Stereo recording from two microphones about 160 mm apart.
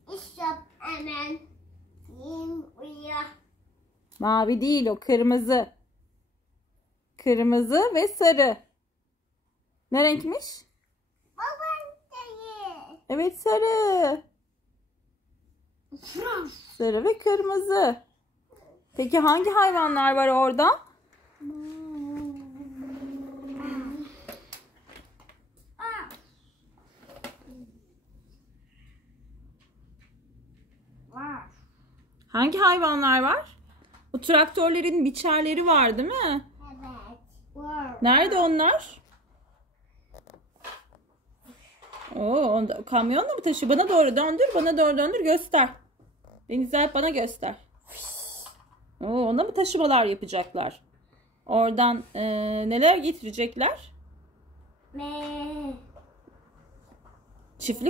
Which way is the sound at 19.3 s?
20° left (ahead or behind).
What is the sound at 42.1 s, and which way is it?
Speech, 50° right (ahead or behind).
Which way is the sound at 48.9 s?
40° right (ahead or behind).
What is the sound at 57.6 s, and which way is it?
Speech, 50° right (ahead or behind).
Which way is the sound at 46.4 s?
45° right (ahead or behind).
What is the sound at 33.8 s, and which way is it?
Speech, 30° right (ahead or behind).